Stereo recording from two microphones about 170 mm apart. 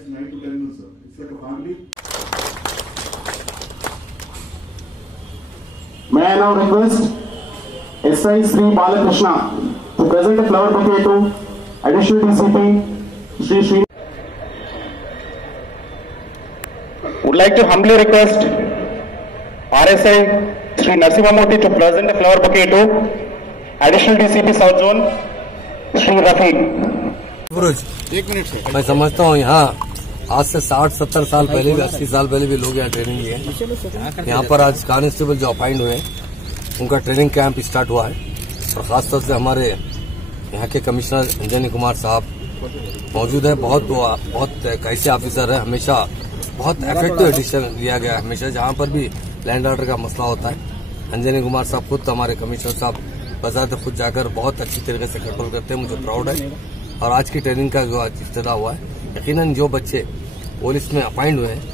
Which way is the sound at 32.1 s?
40° left (ahead or behind).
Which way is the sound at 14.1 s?
45° left (ahead or behind).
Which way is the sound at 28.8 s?
15° left (ahead or behind).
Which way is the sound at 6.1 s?
15° right (ahead or behind).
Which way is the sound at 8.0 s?
15° right (ahead or behind).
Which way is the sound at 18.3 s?
75° left (ahead or behind).